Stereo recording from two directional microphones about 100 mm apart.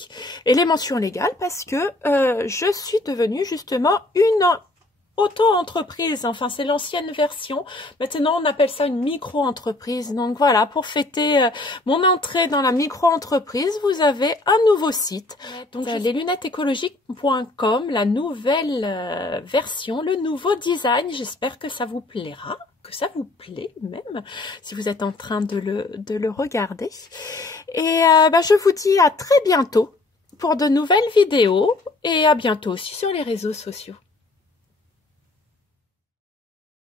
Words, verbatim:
Et les mentions légales parce que euh, je suis devenue justement une auto-entreprise, enfin c'est l'ancienne version, maintenant on appelle ça une micro-entreprise. Donc voilà, pour fêter euh, mon entrée dans la micro-entreprise, vous avez un nouveau site, donc euh, les lunettes écologiques point com, la nouvelle euh, version, le nouveau design, j'espère que ça vous plaira, que ça vous plaît même, si vous êtes en train de le, de le regarder. Et euh, bah, je vous dis à très bientôt pour de nouvelles vidéos, et à bientôt aussi sur les réseaux sociaux.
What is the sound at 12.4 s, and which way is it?
Speech, 35° left (ahead or behind).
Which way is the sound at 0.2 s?
45° left (ahead or behind).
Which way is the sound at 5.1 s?
50° left (ahead or behind).